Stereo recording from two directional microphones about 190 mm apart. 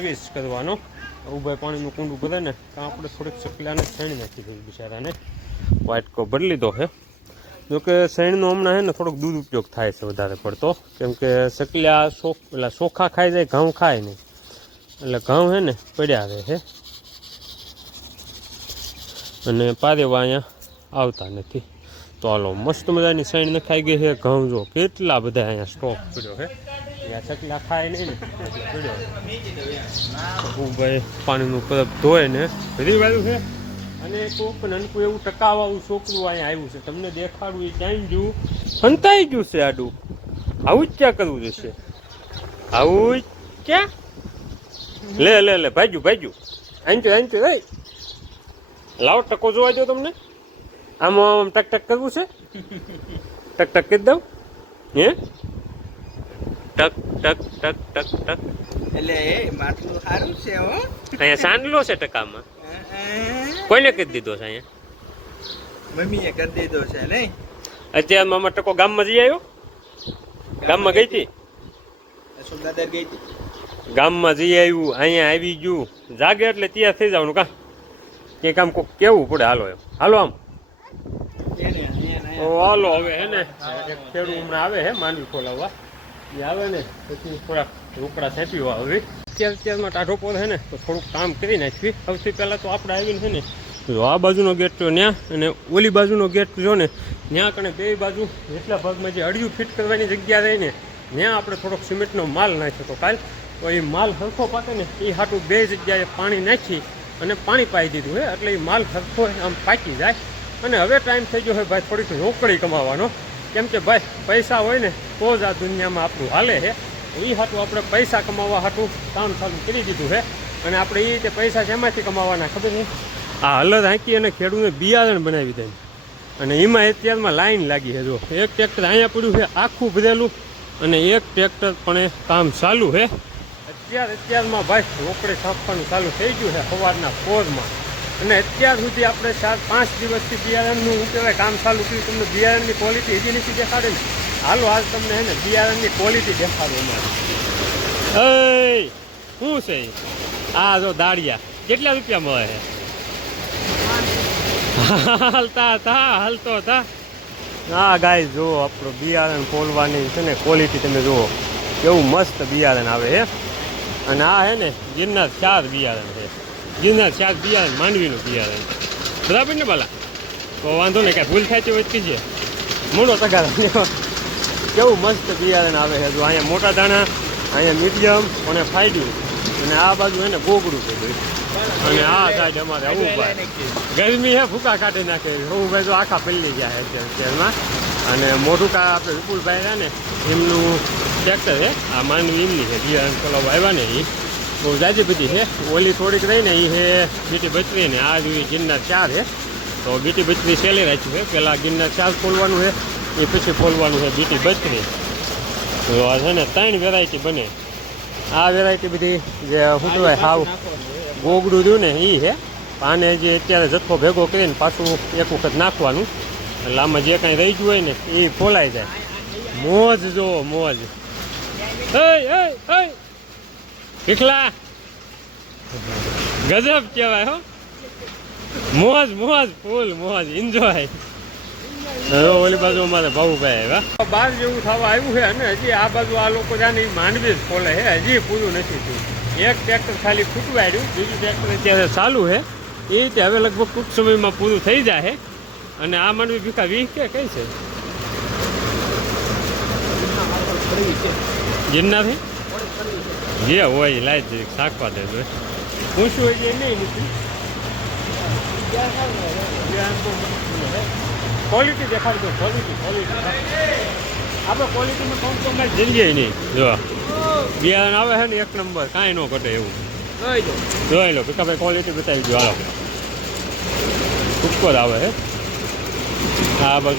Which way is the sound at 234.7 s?
20° left (ahead or behind).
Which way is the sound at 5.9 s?
20° right (ahead or behind).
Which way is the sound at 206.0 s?
30° right (ahead or behind).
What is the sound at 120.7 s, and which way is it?
Speech, 20° left (ahead or behind).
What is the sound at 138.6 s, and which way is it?
Speech, 20° left (ahead or behind).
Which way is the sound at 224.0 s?
30° right (ahead or behind).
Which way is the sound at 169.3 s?
35° right (ahead or behind).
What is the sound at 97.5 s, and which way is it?
Speech, 20° left (ahead or behind).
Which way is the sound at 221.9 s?
30° right (ahead or behind).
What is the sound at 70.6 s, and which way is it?
Speech, 5° right (ahead or behind).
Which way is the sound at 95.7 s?
15° right (ahead or behind).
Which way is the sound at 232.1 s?
25° right (ahead or behind).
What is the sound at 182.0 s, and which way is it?
Speech, 25° right (ahead or behind).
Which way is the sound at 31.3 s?
Centre (ahead or behind).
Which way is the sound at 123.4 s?
10° right (ahead or behind).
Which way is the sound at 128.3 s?
25° right (ahead or behind).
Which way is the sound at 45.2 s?
5° right (ahead or behind).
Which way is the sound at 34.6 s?
25° left (ahead or behind).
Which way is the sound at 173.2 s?
15° right (ahead or behind).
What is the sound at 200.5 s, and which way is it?
Speech, 30° right (ahead or behind).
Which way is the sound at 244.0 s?
35° right (ahead or behind).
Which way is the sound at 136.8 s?
20° left (ahead or behind).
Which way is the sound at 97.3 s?
40° left (ahead or behind).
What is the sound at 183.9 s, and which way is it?
Speech, 30° right (ahead or behind).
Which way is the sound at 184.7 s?
25° right (ahead or behind).